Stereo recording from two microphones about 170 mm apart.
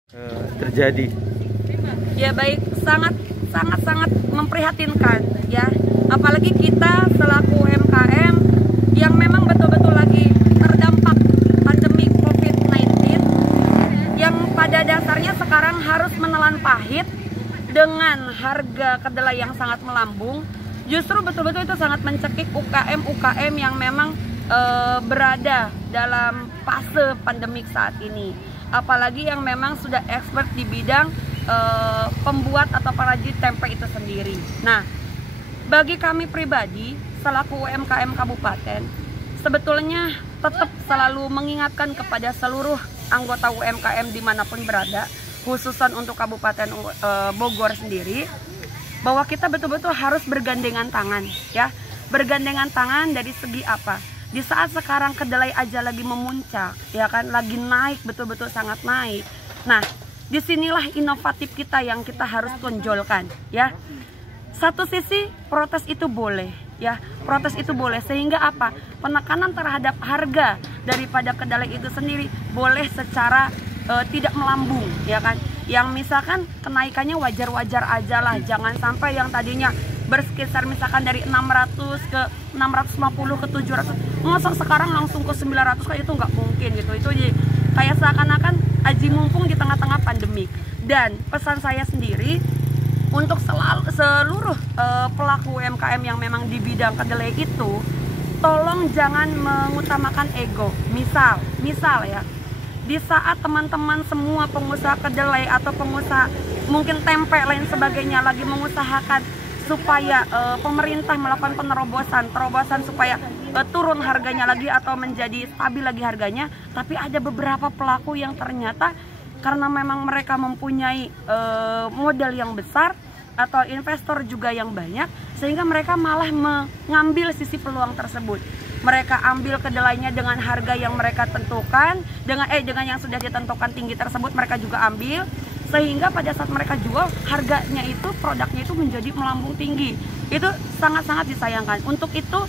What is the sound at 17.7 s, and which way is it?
Speech, 5° left (ahead or behind).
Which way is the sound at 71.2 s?
5° left (ahead or behind).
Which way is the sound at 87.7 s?
Centre (ahead or behind).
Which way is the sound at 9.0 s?
5° left (ahead or behind).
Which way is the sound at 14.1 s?
10° left (ahead or behind).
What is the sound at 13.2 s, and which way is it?
Vehicle, 35° left (ahead or behind).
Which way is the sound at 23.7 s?
5° left (ahead or behind).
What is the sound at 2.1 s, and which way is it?
Speech, 5° left (ahead or behind).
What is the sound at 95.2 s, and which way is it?
Speech, 5° left (ahead or behind).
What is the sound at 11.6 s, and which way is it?
Vehicle, 5° left (ahead or behind).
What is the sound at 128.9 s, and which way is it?
Speech, centre (ahead or behind).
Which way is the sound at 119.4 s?
5° left (ahead or behind).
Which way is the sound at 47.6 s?
5° left (ahead or behind).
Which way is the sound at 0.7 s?
10° left (ahead or behind).